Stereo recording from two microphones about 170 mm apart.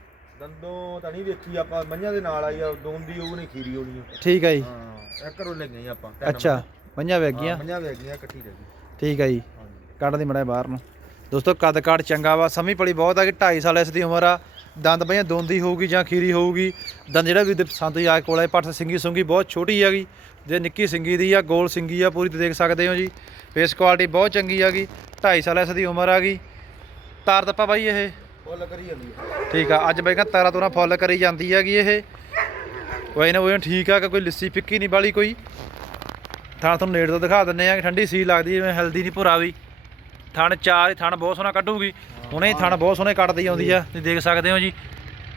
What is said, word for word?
ਦੰਦੋਂ ਤਾਂ ਨਹੀਂ ਵੇਖੀ ਆਪਾਂ, ਮੱਝਾਂ ਦੇ ਨਾਲ ਆਈ ਆ ਦੋਂਦੀ ਉਹ ਨਹੀਂ ਖੀਰੀ ਹੋਣੀ। ਠੀਕ ਹੈ ਜੀ। ਹਾਂ ਇੱਕ ਘਰੋਂ ਲੈ ਗਏ ਆਪਾਂ। ਅੱਛਾ ਮੱਝਾਂ ਵੇਚ ਗਈਆਂ? ਮੱਝਾਂ ਵੇਚ ਗਈਆਂ ਇਕੱਠੀ ਰਹਿ ਗਈ। ਠੀਕ ਹੈ ਜੀ। ਕੱਢ ਦੀ ਮੜਾ ਬਾਹਰ ਨੂੰ ਦੋਸਤੋ। ਕੱਦ ਕਾਠ ਚੰਗਾ ਵਾ, ਸਮੀ ਪਲੀ ਬਹੁਤ ਆ ਕਿ ਢਾਈ ਸਾਲ ਇਸ ਦੀ ਉਮਰ ਆ। ਦੰਦ ਬਈਆਂ ਦੋਂਦੀ ਹੋਊਗੀ ਜਾਂ ਖੀਰੀ ਹੋਊਗੀ। ਦੰਦ ਜਿਹੜਾ ਵੀ ਪਸੰਦ ਆ ਕੋਲੇ ਪੱਠ ਸਿੰਗੀ ਸੁੰਗੀ ਬਹੁਤ ਛੋਟੀ ਹੈਗੀ, ਜੇ ਨਿੱਕੀ ਸਿੰਗੀ ਦੀ ਆ, ਗੋਲ ਸਿੰਗੀ ਆ ਪੂਰੀ ਤੇ ਦੇਖ ਸਕਦੇ ਹੋ ਜੀ। ਫੇਸ ਕੁਆਲਿਟੀ ਬਹੁਤ ਚੰਗੀ ਹੈਗੀ, ਢਾਈ ਸਾਲ ਇਸ ਦੀ ਉਮਰ ਆ ਗਈ। ਤਾਰ ਦੱਪਾ ਬਾਈ ਇਹ ਫੁੱਲ ਕਰੀ ਜਾਂਦੀ ਹੈ। ਠੀਕ ਆ। ਅੱਜ ਬਾਈ ਕਹਿੰਦਾ ਤਾਰਾਂ ਤੂਰਾਂ ਫੁੱਲ ਕਰੀ ਜਾਂਦੀ ਹੈਗੀ ਇਹ। ਕੋਈ ਨਾ ਕੋਈ ਠੀਕ ਆ ਕਿ ਕੋਈ ਲੱਸੀ ਫਿੱਕੀ ਨਹੀਂ ਵਾਲੀ ਕੋਈ। ਥਣ ਤੁਹਾਨੂੰ ਨੇੜ ਤੋਂ ਦਿਖਾ ਦਿੰਦੇ ਆ ਕਿ ਠੰਡੀ ਸੀ ਲੱਗਦੀ, ਜਿਵੇਂ ਹਲਦੀ ਨਹੀਂ ਭੁਰਾ ਵੀ। ਥਣ ਚਾਰ ਥਣ ਬਹੁਤ ਸੋਹਣਾ ਕੱਢੂਗੀ, ਹੁਣੇ ਹੀ ਥਣ ਬਹੁਤ ਸੋਹਣੇ ਕੱਟਦੀ ਆਉਂਦੀ ਆ, ਤੁਸੀਂ ਦੇਖ ਸਕਦੇ ਹੋ ਜੀ।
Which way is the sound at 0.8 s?
10° right (ahead or behind).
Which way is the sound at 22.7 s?
15° left (ahead or behind).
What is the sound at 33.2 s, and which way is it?
Speech, 15° left (ahead or behind).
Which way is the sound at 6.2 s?
5° right (ahead or behind).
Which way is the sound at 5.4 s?
10° left (ahead or behind).